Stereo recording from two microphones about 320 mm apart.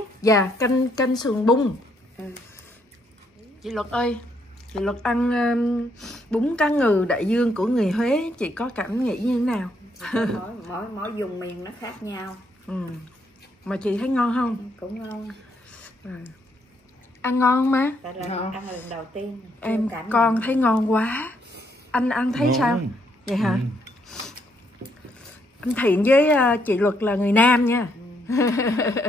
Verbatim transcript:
Dạ, canh canh sườn bung. Ừ. Chị Luật ơi, chị Luật ăn um, bún cá ngừ đại dương của người Huế, chị có cảm nghĩ như thế nào? Mỗi, mỗi, mỗi vùng miền nó khác nhau. Ừ. Mà chị thấy ngon không? Cũng ngon. À. Ăn ngon không má? Tại là ngon. Ăn lần đầu tiên. Em con này. Thấy ngon quá. Anh ăn thấy ngon. Sao? Vậy hả? Ừ. Anh Thiện với uh, chị Luật là người Nam nha. Ừ.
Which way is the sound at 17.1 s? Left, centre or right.
Centre.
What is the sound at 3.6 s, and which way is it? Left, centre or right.
Speech, centre.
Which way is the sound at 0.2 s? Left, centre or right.
Centre.